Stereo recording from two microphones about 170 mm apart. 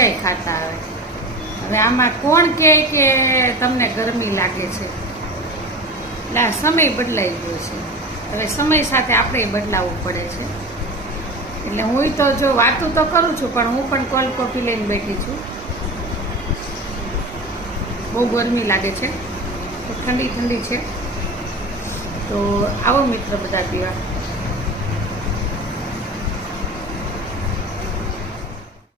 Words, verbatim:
ખાતા આવે. હવે આમાં કોણ કહે કે તમને ગરમી લાગે છે? એટલે આ સમય બદલાઈ ગયો છે. હવે સમય સાથે આપણે બદલાવવું પડે છે. એટલે હું તો જો વાતું તો કરું છું, પણ હું પણ કોલ્ડ કોફી લઈને બેઠી છું. બહુ ગરમી લાગે છે, તો ઠંડી ઠંડી છે. તો આવો મિત્ર બધા પીવા.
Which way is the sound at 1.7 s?
15° left (ahead or behind).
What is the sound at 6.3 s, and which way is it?
Speech, 15° left (ahead or behind).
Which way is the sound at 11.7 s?
15° left (ahead or behind).